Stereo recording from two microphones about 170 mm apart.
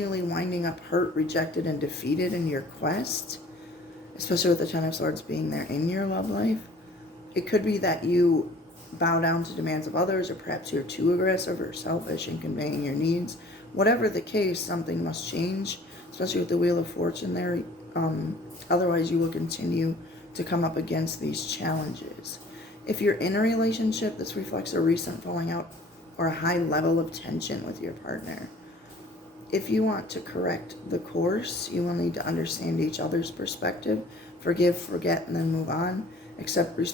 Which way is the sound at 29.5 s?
75° left (ahead or behind).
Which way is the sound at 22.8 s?
75° left (ahead or behind).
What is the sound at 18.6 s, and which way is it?
Speech, 75° left (ahead or behind).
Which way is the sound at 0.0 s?
75° left (ahead or behind).